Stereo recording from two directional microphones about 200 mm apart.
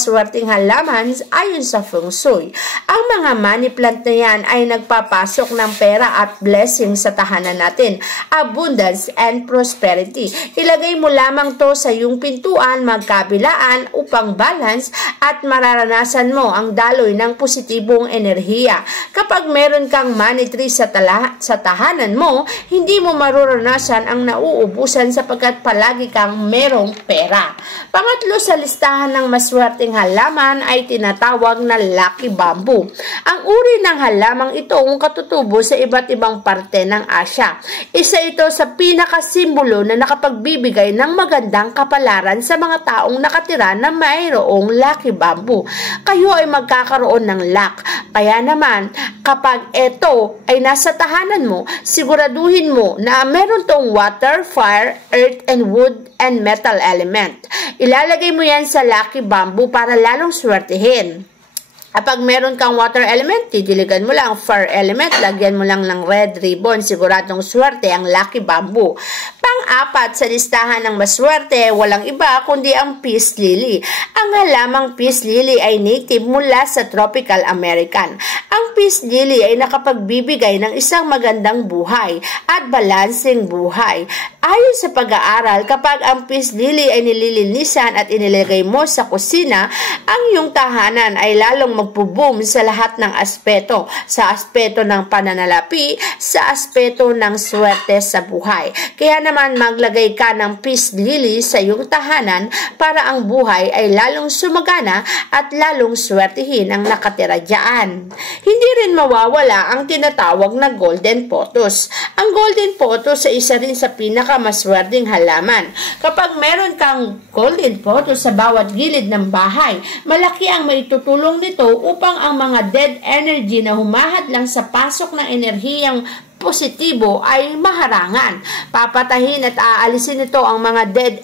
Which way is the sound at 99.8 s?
5° left (ahead or behind).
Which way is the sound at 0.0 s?
20° left (ahead or behind).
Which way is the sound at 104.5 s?
15° left (ahead or behind).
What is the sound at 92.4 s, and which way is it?
A woman's voice, centre (ahead or behind).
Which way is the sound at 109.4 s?
20° left (ahead or behind).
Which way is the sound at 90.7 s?
5° left (ahead or behind).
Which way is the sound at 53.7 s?
10° left (ahead or behind).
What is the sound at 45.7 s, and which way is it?
Speech, 5° right (ahead or behind).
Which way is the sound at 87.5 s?
Centre (ahead or behind).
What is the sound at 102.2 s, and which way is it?
A woman's voice, 5° left (ahead or behind).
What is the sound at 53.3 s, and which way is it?
A woman's voice, 5° right (ahead or behind).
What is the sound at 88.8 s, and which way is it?
A woman's voice, 20° left (ahead or behind).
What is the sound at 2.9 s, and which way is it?
A woman's voice, 15° left (ahead or behind).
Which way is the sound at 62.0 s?
10° left (ahead or behind).